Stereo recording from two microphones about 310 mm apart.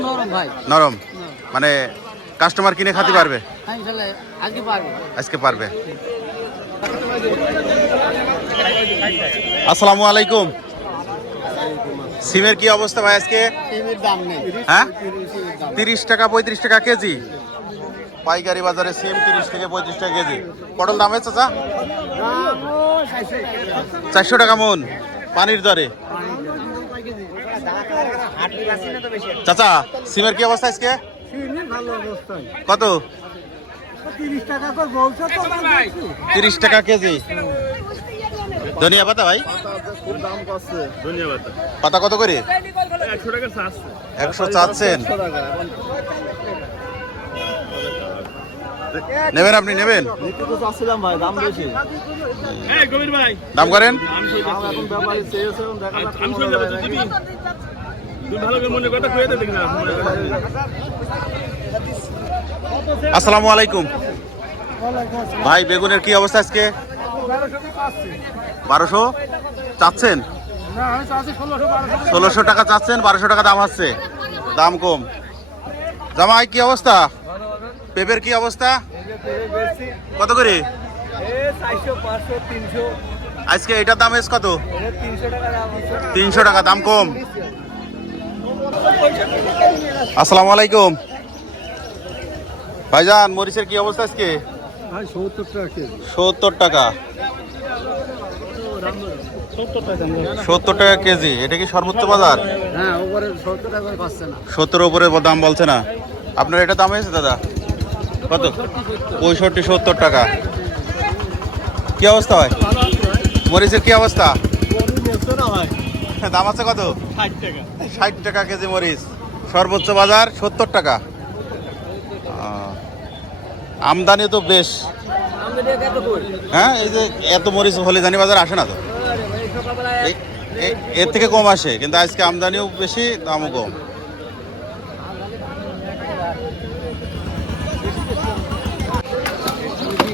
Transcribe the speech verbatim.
নরম ভাই, নরম মানে কাস্টমার কিনে খেতে পারবে? আজকে পারবে, আজকে পারবে। আসসালামু আলাইকুম। সিমের কি অবস্থা ভাই আজকে? সিমের দাম নেই। হ্যাঁ, তিরিশ টাকা পঁয়ত্রিশ টাকা কেজি পাইকারি বাজারে সিম তিরিশ থেকে পঁয়ত্রিশ টাকা কেজি। পটল দাম হয়েছে চাচা? চারশো টাকা মন পানির দরে। চাচা সিমের কি অবস্থা আজকে? কত? তিরিশ টাকা কেজি। ধনিয়া পাতা ভাই পাতা কত করে? একশো চাচ্ছেন, নেবেন আপনি? নেবেন? দাম করেন। আসসালামু আলাইকুম ভাই, বেগুনের কি অবস্থা আজকে? বারোশো চাচ্ছেন? ষোলোশো টাকা চাচ্ছেন, বারোশো টাকা দাম হচ্ছে, দাম কম। জামাই কি অবস্থা? পেঁপের কি অবস্থা? কত করে আজকে? এটার দাম এস কত? তিনশো টাকা, দাম কম। আসসালামু আলাইকুম ভাইজান, মরিচের কি অবস্থা আজকে? সত্তর টাকা সত্তর টাকা কেজি। এটা কি সর্বোচ্চ বাজার? সত্তর উপরে দাম বলছে না আপনার? এটা দাম হয়েছে দাদা কত? পঁয়ষট্টি সত্তর টাকা। কি অবস্থা হয় মরিচের? কি অবস্থা? দাম আছে কত? ষাট টাকা কেজি মরিচ, সর্বোচ্চ বাজার সত্তর টাকা। আমদানি তো বেশ। হ্যাঁ, এই যে এত মরিচ হলে জানি বাজার আসে না তো, এর থেকে কম আসে, কিন্তু আজকে আমদানিও বেশি, দামও কম।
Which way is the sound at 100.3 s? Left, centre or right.
Centre.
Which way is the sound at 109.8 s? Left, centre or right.
Centre.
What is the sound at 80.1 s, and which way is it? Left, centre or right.
A man's voice, centre.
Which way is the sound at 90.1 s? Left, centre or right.
Centre.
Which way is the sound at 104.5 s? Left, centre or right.
Centre.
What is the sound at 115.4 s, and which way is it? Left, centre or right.
Vehicle, centre.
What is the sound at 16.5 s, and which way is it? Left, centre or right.
Speech, centre.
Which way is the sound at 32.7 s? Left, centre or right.
Centre.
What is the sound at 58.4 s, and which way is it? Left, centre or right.
Speech, left.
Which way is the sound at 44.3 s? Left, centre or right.
Centre.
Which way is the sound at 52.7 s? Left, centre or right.
Left.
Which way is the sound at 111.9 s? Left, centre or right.
Centre.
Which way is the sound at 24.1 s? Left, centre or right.
Centre.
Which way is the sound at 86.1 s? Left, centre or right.
Centre.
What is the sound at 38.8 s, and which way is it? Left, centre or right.
Speech, left.